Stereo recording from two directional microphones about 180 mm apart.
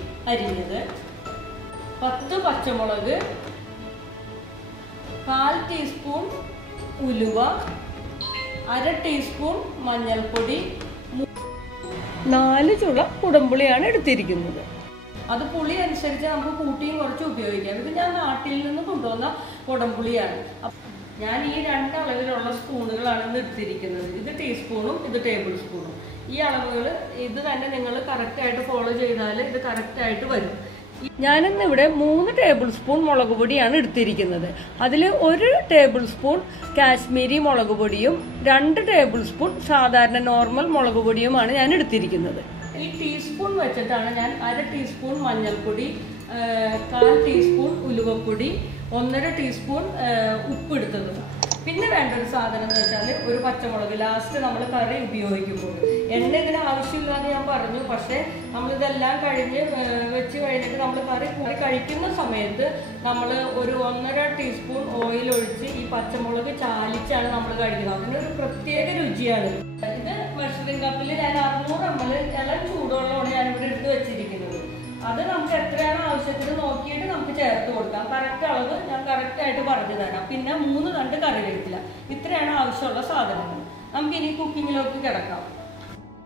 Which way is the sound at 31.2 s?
45° left (ahead or behind).